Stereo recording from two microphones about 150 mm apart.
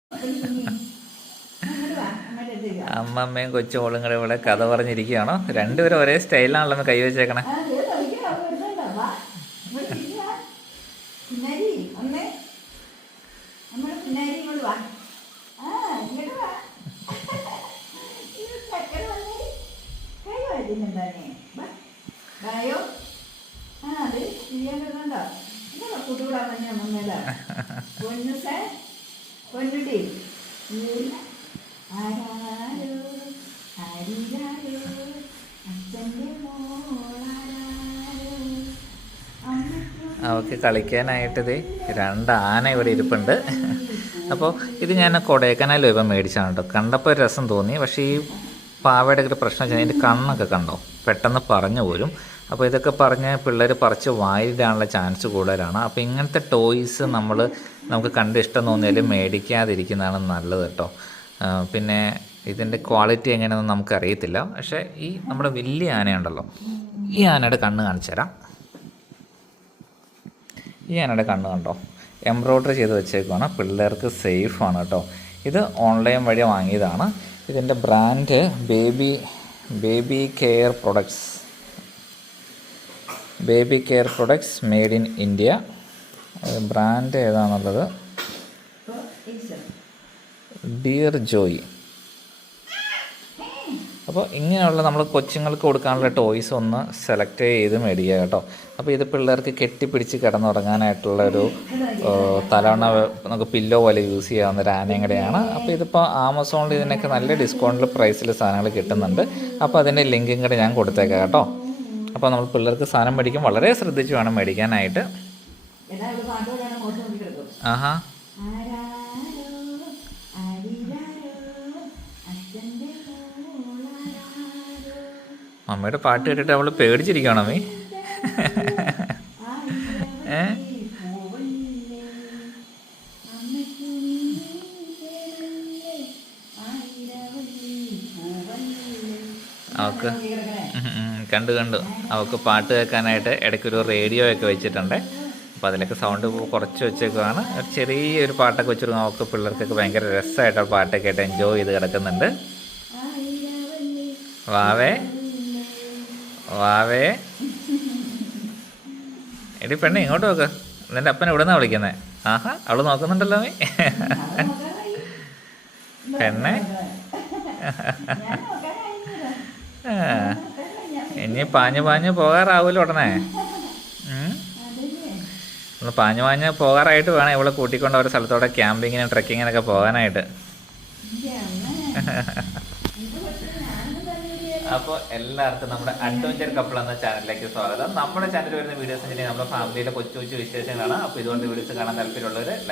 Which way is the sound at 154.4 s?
5° left (ahead or behind).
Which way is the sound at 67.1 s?
35° left (ahead or behind).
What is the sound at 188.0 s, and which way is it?
Speech, 10° right (ahead or behind).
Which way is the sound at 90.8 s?
30° left (ahead or behind).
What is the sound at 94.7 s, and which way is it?
Speech, 15° left (ahead or behind).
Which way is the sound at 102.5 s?
20° left (ahead or behind).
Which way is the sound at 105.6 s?
30° left (ahead or behind).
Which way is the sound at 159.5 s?
5° left (ahead or behind).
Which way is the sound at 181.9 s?
Centre (ahead or behind).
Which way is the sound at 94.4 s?
35° left (ahead or behind).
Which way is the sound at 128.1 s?
10° left (ahead or behind).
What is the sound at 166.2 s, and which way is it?
Speech, 5° left (ahead or behind).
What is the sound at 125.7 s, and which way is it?
Speech, 5° left (ahead or behind).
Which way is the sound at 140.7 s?
5° left (ahead or behind).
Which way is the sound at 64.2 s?
15° left (ahead or behind).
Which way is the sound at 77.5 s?
35° left (ahead or behind).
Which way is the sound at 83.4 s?
30° left (ahead or behind).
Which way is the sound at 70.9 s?
5° left (ahead or behind).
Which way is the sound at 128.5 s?
10° left (ahead or behind).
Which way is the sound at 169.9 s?
Centre (ahead or behind).